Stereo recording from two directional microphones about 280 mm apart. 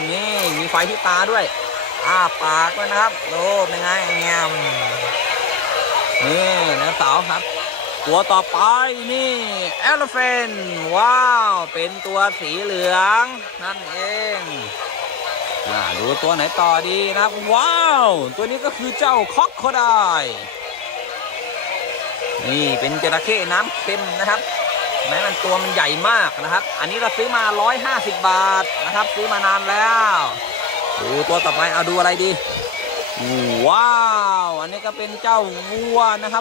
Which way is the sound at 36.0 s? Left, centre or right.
Centre.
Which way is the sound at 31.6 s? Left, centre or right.
Centre.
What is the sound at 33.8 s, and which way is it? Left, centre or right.
Speech, centre.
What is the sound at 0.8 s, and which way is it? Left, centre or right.
Speech, centre.